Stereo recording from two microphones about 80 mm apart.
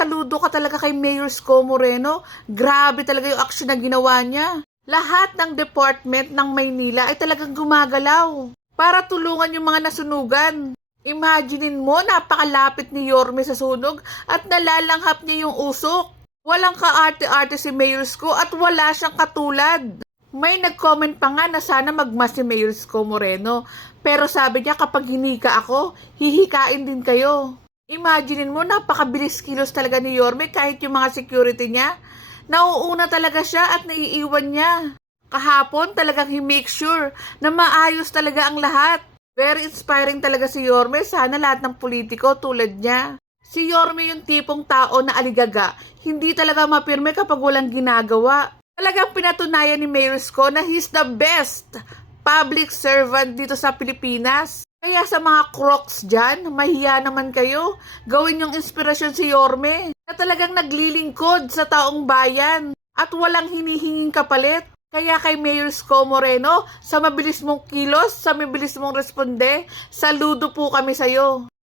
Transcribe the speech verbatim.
saludo ka talaga kay Mayor Isko Moreno. Grabe talaga yung aksyon na ginawa niya. Lahat ng department ng Maynila ay talagang gumagalaw para tulungan yung mga nasunugan. Imaginein mo, napakalapit ni Yorme sa sunog at nalalanghap niya yung usok. Walang kaarte-arte si Mayor Isko at wala siyang katulad. May nag-comment pa nga na sana magmas si Mayor Isko Moreno. Pero sabi niya, kapag hinika ako, hihikain din kayo. Imaginein mo, napakabilis kilos talaga ni Yorme kahit yung mga security niya. Nauuna talaga siya at naiiwan niya. Kahapon talagang he-make sure na maayos talaga ang lahat. Very inspiring talaga si Yorme. Sana lahat ng politiko tulad niya. Si Yorme yung tipong tao na aligaga. Hindi talaga mapirme kapag walang ginagawa. Talagang pinatunayan ni Mayor Isko na he's the best public servant dito sa Pilipinas. Kaya sa mga crocs dyan, mahiya naman kayo. Gawin yung inspirasyon si Yorme na talagang naglilingkod sa taong bayan at walang hinihinging kapalit. Kaya kay Mayor Isko Moreno, sa mabilis mong kilos, sa mabilis mong responde, saludo po kami sa'yo.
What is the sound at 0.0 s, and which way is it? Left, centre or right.
Speech, left.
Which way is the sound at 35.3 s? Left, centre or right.
Left.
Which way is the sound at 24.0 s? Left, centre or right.
Left.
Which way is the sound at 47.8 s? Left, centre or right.
Left.